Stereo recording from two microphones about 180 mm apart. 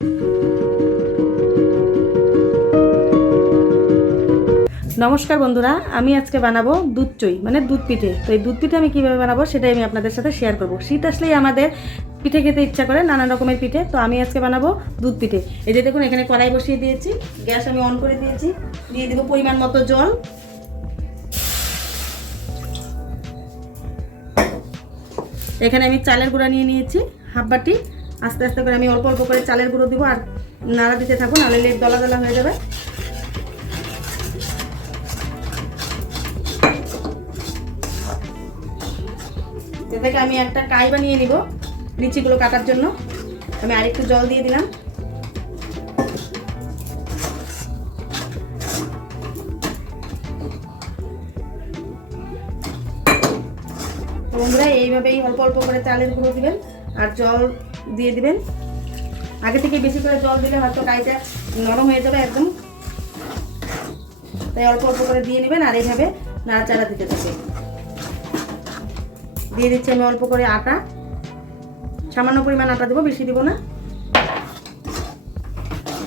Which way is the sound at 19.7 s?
60° right (ahead or behind).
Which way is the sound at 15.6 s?
50° right (ahead or behind).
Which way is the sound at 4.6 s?
10° right (ahead or behind).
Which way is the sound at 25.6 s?
75° right (ahead or behind).